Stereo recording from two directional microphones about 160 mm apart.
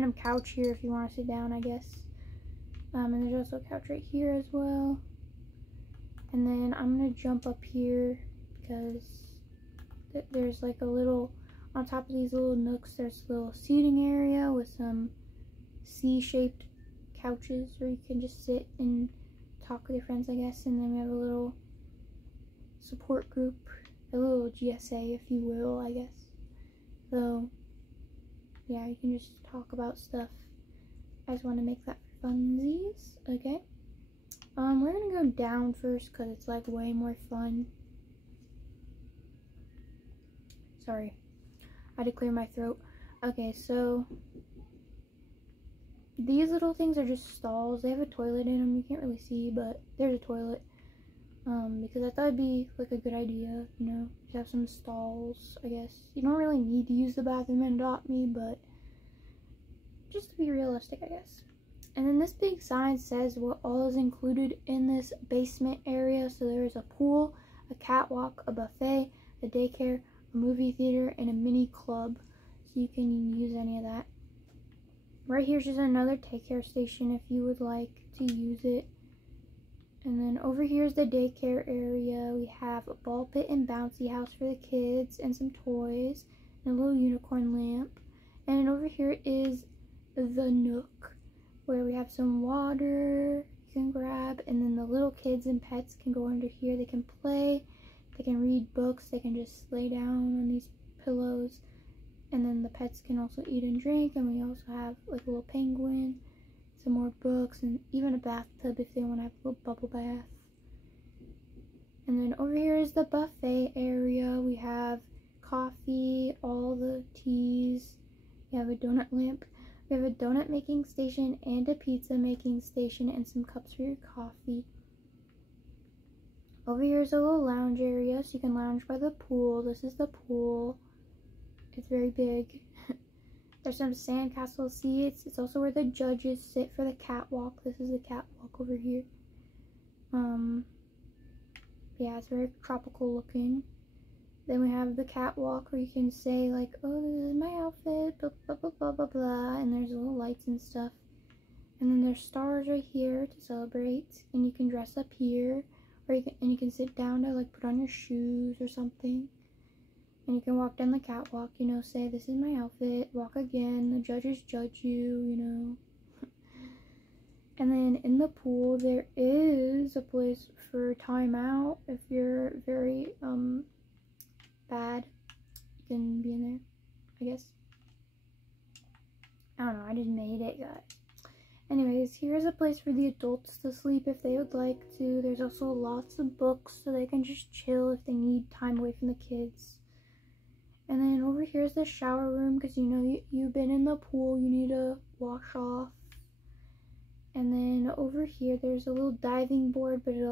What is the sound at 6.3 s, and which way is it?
A woman's voice, 20° right (ahead or behind).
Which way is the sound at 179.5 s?
20° right (ahead or behind).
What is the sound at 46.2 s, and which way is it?
A child's voice, 20° right (ahead or behind).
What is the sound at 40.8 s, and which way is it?
A woman's voice, 20° right (ahead or behind).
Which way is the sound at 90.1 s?
20° right (ahead or behind).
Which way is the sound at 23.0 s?
20° right (ahead or behind).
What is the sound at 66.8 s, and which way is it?
A woman's voice, 20° right (ahead or behind).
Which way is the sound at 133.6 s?
20° right (ahead or behind).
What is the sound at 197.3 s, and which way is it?
Speech, 20° right (ahead or behind).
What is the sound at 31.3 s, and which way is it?
Speech, 20° right (ahead or behind).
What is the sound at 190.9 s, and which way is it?
A woman's voice, 20° right (ahead or behind).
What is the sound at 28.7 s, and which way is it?
Speech, 20° right (ahead or behind).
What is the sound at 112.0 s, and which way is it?
A woman's voice, 15° right (ahead or behind).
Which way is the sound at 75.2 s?
20° right (ahead or behind).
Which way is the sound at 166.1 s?
20° right (ahead or behind).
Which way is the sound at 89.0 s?
20° right (ahead or behind).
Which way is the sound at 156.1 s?
20° right (ahead or behind).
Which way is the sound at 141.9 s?
20° right (ahead or behind).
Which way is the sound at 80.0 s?
20° right (ahead or behind).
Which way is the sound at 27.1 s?
20° right (ahead or behind).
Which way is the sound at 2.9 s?
20° right (ahead or behind).